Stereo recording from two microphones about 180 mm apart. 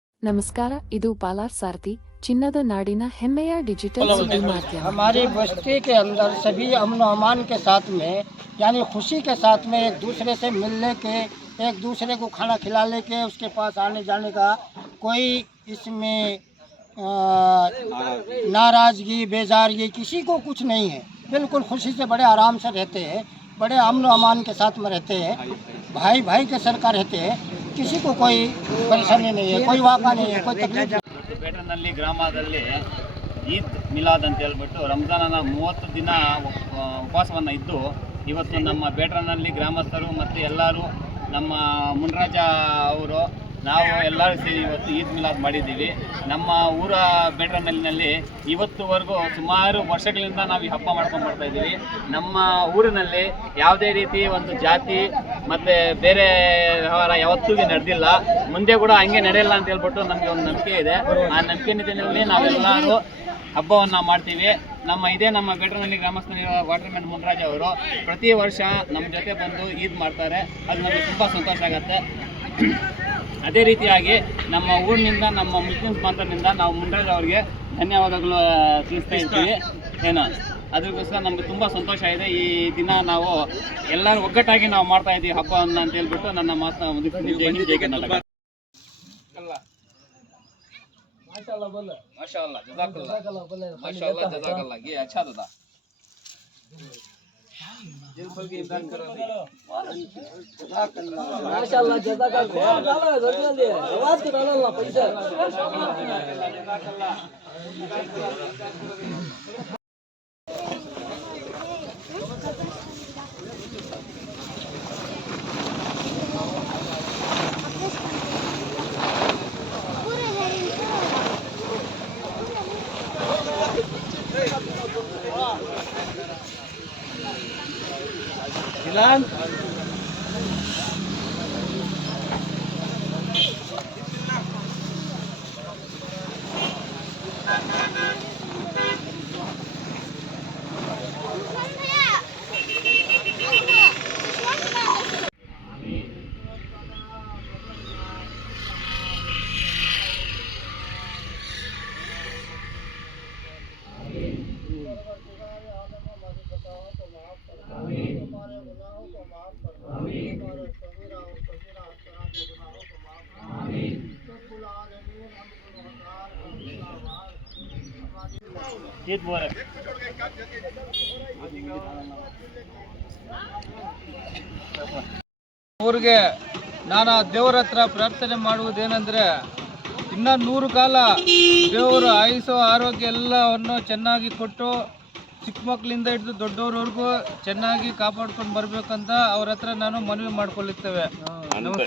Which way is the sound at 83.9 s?
40° right (ahead or behind).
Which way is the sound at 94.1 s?
10° left (ahead or behind).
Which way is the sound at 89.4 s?
40° right (ahead or behind).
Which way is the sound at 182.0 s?
Centre (ahead or behind).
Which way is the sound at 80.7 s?
40° right (ahead or behind).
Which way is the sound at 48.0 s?
40° right (ahead or behind).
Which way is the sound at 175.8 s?
5° left (ahead or behind).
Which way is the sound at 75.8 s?
40° right (ahead or behind).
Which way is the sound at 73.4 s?
40° right (ahead or behind).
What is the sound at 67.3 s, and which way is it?
Speech, 45° right (ahead or behind).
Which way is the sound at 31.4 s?
45° right (ahead or behind).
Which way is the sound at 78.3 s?
35° right (ahead or behind).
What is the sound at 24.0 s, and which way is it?
Speech, centre (ahead or behind).